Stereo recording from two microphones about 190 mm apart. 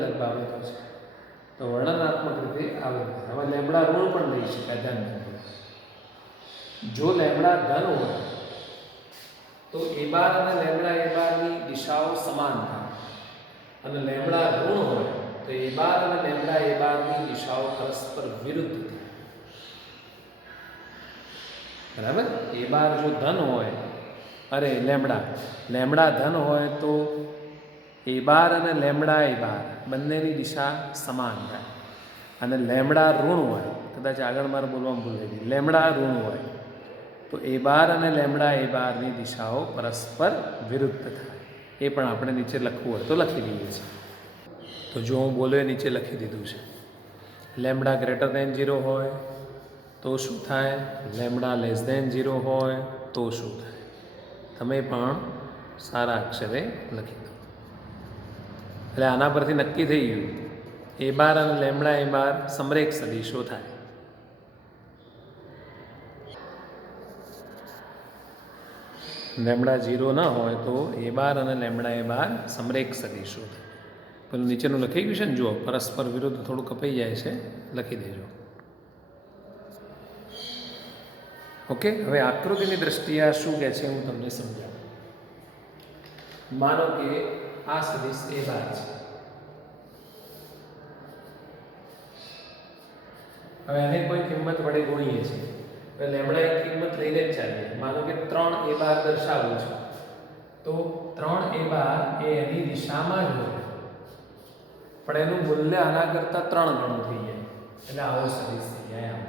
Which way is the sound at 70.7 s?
10° right (ahead or behind).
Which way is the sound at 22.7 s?
50° right (ahead or behind).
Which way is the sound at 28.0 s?
15° left (ahead or behind).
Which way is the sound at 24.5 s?
5° left (ahead or behind).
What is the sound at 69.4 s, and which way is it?
A man's voice, 10° right (ahead or behind).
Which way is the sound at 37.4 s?
10° left (ahead or behind).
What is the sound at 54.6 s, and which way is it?
Speech, centre (ahead or behind).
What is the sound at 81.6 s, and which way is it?
A man's voice, centre (ahead or behind).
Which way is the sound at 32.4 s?
15° left (ahead or behind).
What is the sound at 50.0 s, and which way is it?
Speech, centre (ahead or behind).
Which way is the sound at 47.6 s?
Centre (ahead or behind).